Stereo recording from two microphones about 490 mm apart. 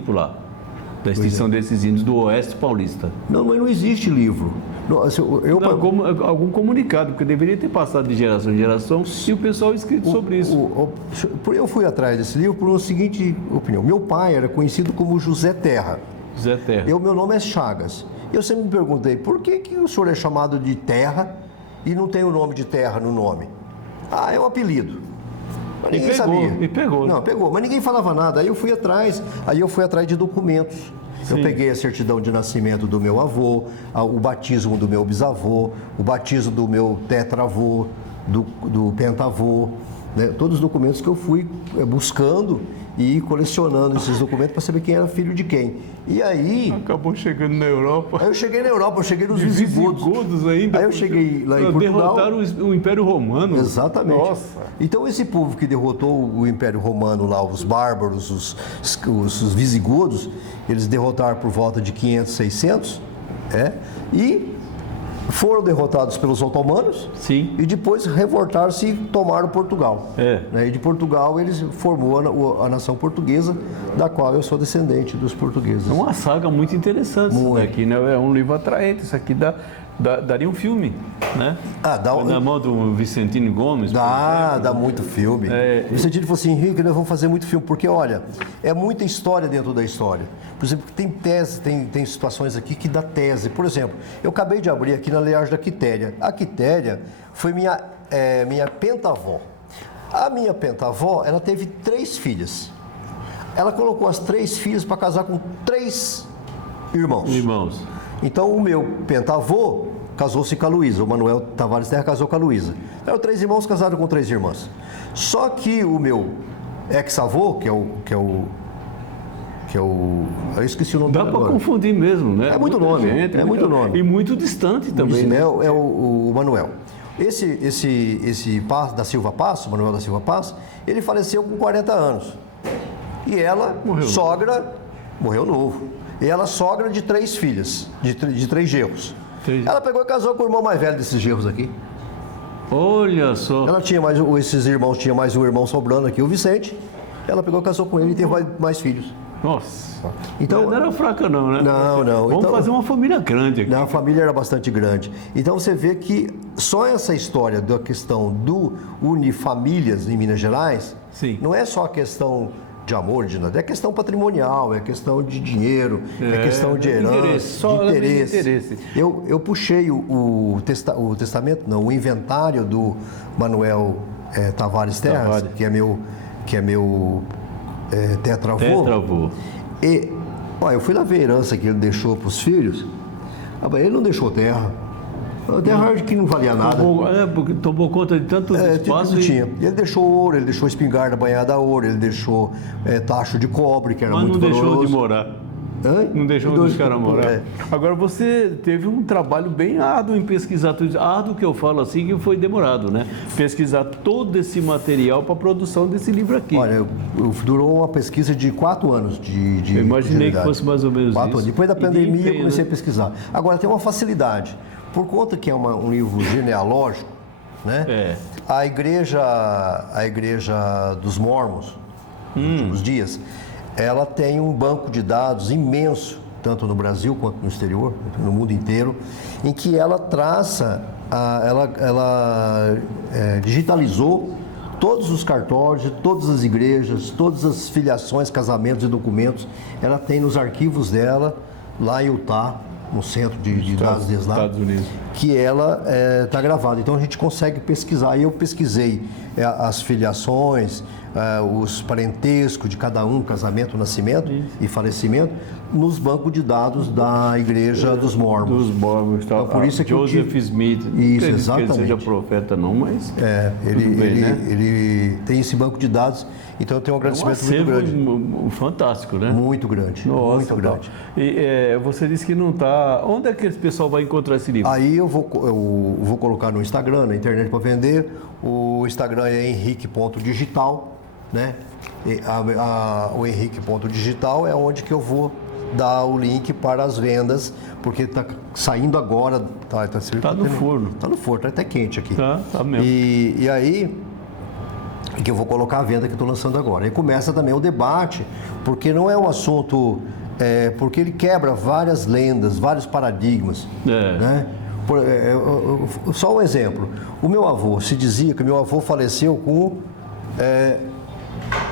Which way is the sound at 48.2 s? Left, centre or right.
Left.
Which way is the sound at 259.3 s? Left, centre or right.
Right.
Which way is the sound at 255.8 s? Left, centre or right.
Left.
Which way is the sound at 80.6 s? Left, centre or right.
Right.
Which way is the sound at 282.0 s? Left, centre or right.
Left.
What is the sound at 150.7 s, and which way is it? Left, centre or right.
Speech, right.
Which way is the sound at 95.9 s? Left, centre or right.
Left.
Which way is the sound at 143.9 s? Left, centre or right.
Left.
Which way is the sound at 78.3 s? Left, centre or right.
Right.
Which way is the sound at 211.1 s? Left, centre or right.
Left.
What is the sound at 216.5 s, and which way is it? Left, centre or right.
Speech, left.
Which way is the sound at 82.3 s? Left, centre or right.
Right.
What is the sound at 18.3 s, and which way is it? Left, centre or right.
Speech, left.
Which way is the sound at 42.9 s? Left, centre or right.
Left.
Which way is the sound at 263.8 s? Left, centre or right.
Left.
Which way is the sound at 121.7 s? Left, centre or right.
Right.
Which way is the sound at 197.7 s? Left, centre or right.
Right.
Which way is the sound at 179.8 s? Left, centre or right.
Left.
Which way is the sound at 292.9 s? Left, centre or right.
Left.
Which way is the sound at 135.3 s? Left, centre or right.
Left.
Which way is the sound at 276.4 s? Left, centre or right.
Left.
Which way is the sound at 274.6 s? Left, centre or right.
Left.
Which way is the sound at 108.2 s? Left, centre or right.
Left.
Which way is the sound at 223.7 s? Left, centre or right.
Left.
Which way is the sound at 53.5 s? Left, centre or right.
Left.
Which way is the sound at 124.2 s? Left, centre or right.
Right.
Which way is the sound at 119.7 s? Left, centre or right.
Left.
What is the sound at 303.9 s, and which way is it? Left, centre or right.
Speech, right.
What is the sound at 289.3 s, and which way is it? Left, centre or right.
Speech, left.